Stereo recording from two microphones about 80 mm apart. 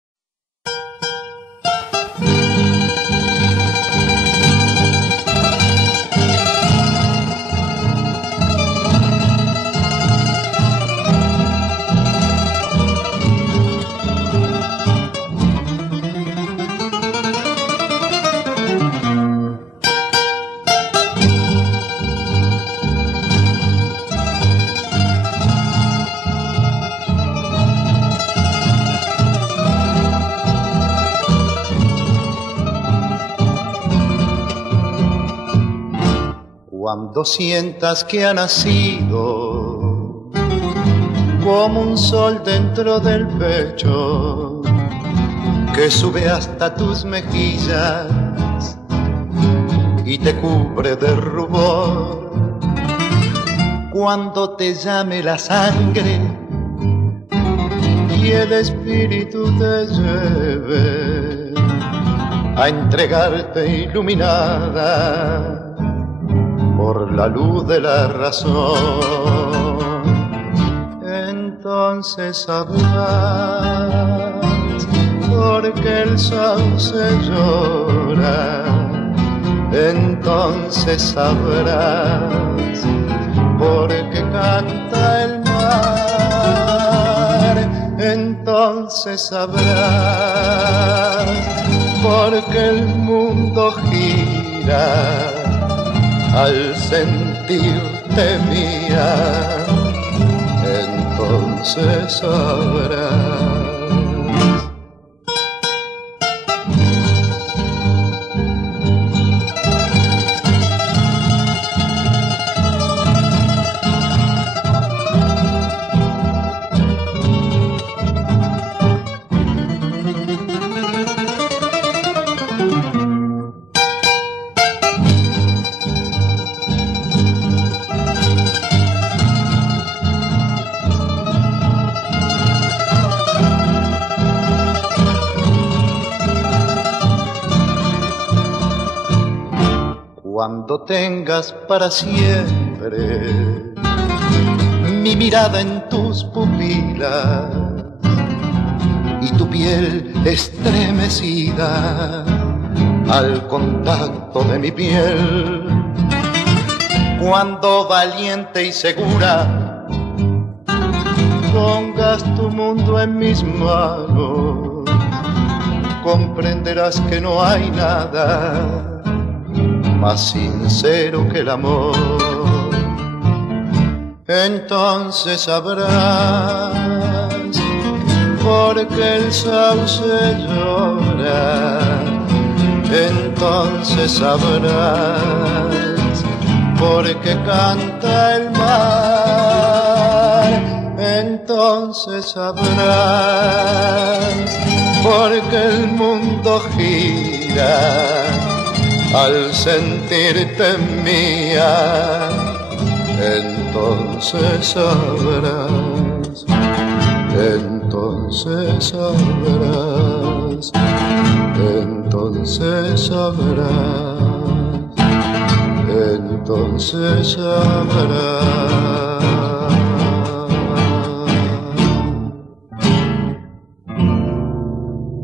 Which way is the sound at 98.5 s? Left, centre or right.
Left.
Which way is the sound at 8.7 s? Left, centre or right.
Right.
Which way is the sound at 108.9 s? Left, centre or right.
Right.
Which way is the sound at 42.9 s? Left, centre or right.
Right.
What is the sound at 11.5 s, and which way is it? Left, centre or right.
Music, left.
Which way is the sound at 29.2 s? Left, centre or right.
Right.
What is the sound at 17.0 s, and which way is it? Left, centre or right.
Music, right.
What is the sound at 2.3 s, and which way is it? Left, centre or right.
Music, right.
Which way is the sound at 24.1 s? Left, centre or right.
Left.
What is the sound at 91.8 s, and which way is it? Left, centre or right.
Music, right.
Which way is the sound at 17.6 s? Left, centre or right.
Left.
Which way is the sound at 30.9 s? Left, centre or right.
Right.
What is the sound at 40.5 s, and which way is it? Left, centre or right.
Music, left.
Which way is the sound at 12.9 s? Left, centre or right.
Right.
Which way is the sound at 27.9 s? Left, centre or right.
Left.